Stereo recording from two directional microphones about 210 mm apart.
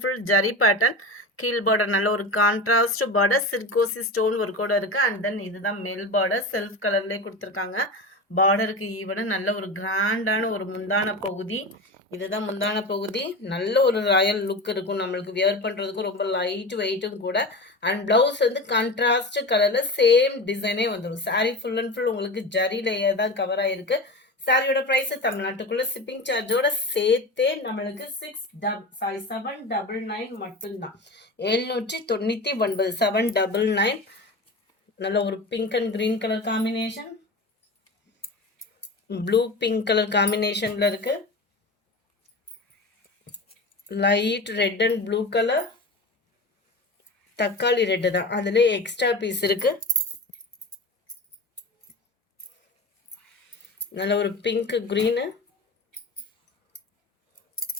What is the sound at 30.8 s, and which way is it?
Speech, 55° left (ahead or behind).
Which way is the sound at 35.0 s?
55° left (ahead or behind).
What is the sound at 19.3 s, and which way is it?
Speech, 55° left (ahead or behind).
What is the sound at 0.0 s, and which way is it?
Speech, 90° left.